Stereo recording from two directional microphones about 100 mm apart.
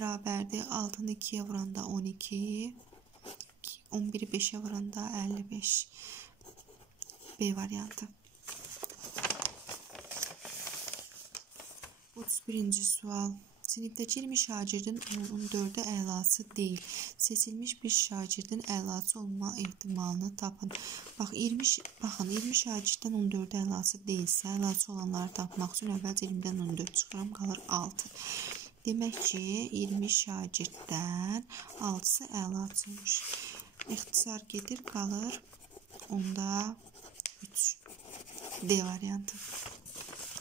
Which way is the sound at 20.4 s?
30° right (ahead or behind).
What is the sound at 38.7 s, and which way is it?
Speech, 30° right (ahead or behind).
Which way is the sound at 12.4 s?
25° right (ahead or behind).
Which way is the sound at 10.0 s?
25° right (ahead or behind).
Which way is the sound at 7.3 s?
20° right (ahead or behind).